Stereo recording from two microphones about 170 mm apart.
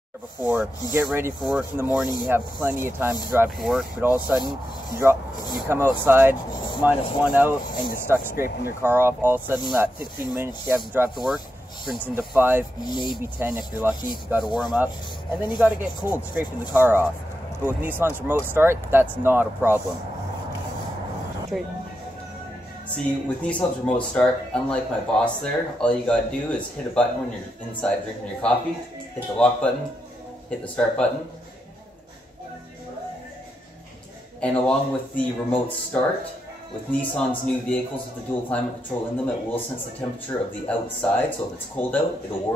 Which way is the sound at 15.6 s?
10° right (ahead or behind).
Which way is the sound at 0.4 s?
10° right (ahead or behind).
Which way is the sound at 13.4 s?
15° right (ahead or behind).